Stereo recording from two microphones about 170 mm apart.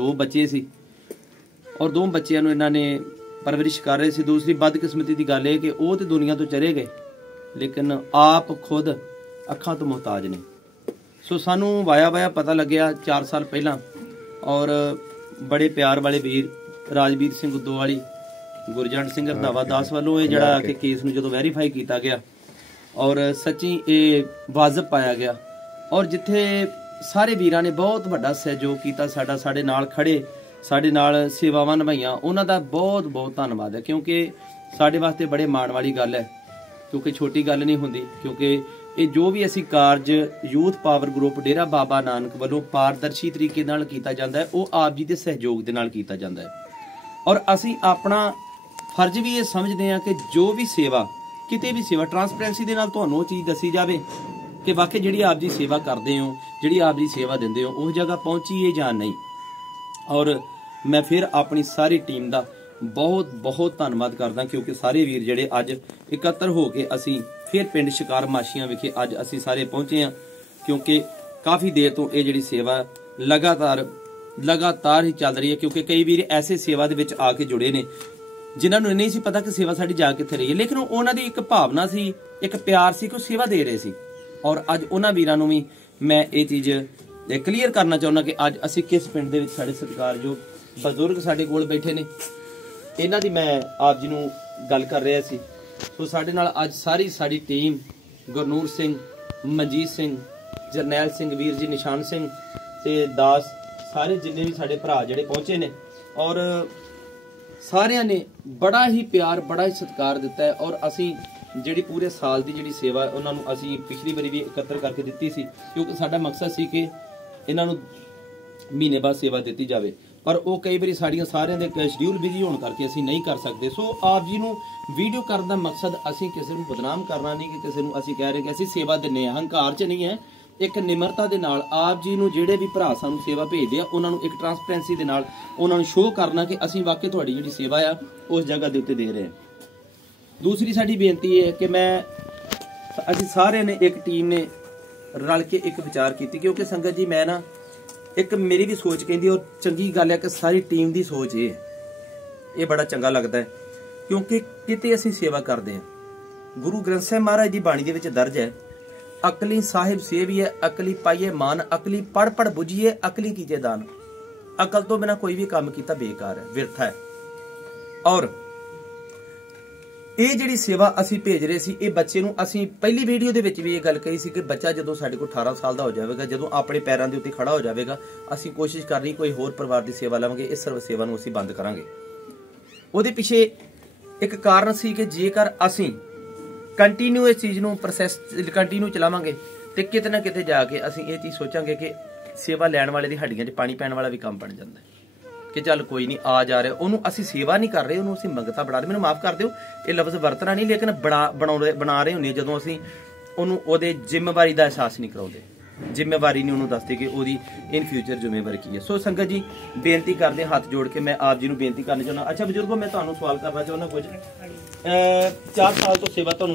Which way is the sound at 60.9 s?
40° right (ahead or behind).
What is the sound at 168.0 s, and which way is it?
Speech, 10° right (ahead or behind).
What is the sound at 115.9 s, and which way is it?
Speech, 40° right (ahead or behind).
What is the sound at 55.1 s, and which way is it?
Speech, 10° right (ahead or behind).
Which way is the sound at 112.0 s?
15° right (ahead or behind).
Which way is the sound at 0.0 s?
10° right (ahead or behind).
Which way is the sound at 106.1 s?
15° right (ahead or behind).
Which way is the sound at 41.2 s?
5° right (ahead or behind).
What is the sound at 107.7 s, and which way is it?
A man's voice, 25° right (ahead or behind).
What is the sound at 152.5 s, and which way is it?
Speech, 10° right (ahead or behind).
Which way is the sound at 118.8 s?
30° right (ahead or behind).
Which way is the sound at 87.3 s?
5° right (ahead or behind).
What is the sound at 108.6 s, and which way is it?
Speech, 25° right (ahead or behind).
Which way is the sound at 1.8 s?
5° right (ahead or behind).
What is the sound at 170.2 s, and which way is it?
Speech, 15° right (ahead or behind).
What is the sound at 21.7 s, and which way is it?
Speech, 10° right (ahead or behind).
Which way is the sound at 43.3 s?
Centre (ahead or behind).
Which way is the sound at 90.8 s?
15° right (ahead or behind).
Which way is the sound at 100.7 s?
15° right (ahead or behind).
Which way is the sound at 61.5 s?
15° right (ahead or behind).